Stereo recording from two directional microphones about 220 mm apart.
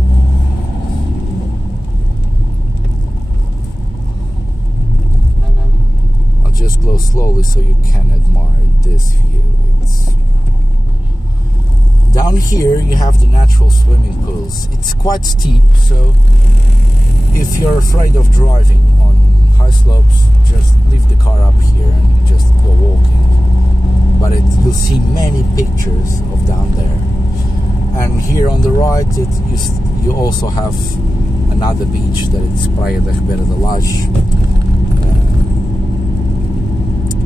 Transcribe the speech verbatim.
I'll just go slowly so you can admire this view. It's down here you have the natural swimming pools. It's quite steep, so if you're afraid of driving on high slopes, just leave the car up here and just go walking. But it, you'll see many pictures of down there. And here on the right, it, you, you also have another beach that is Praia da Ribeira da Laje.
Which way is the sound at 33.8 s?
15° left (ahead or behind).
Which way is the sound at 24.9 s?
15° left (ahead or behind).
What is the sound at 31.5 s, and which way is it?
Speech, 20° left (ahead or behind).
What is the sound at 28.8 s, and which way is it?
Speech, 15° left (ahead or behind).